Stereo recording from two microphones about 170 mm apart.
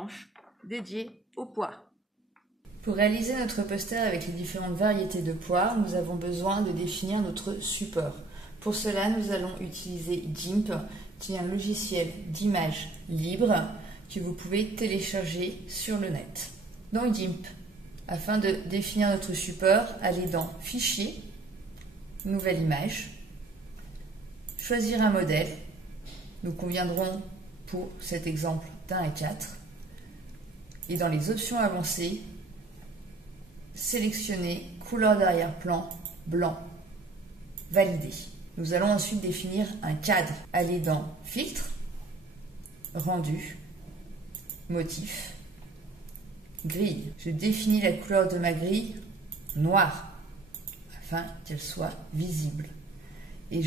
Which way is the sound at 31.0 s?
65° right (ahead or behind).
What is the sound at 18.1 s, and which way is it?
Speech, 60° right (ahead or behind).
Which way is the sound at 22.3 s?
65° right (ahead or behind).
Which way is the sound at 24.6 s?
60° right (ahead or behind).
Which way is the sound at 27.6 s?
65° right (ahead or behind).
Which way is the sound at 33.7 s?
70° right (ahead or behind).